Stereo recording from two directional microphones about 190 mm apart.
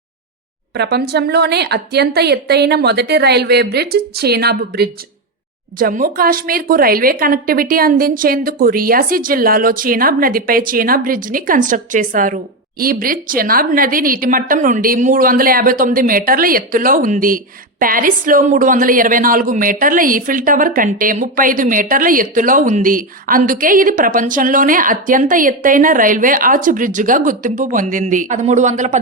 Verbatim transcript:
ప్రపంచంలోనే అత్యంత ఎత్తైన మొదటి railway bridge చేనాబ్ bridge. Jammu కాశ్మీర్కు railway connectivity అందించేందుకు రియాసీ జిల్లాలో చేనాబ్ నదిపై చేనాబ్ బ్రిడ్జ్ని కన్స్ట్రక్ట్ చేశారు. ఈ బ్రిడ్జ్ చెనాబ్ నది నీటిమట్టం నుండి మూడు వందల యాభై తొమ్మిది మీటర్ల ఎత్తులో ఉంది. ప్యారిస్లో మూడు వందల ఇరవై నాలుగు మీటర్ల ఈఫిల్ టవర్ కంటే ముప్పై ఐదు మీటర్ల ఎత్తులో ఉంది. అందుకే ఇది ప్రపంచంలోనే అత్యంత ఎత్తైన రైల్వే ఆర్చ్ బ్రిడ్జ్గా గుర్తింపు పొందింది. పదమూడు వందల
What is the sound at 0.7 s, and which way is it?
A woman's voice, 60° right (ahead or behind).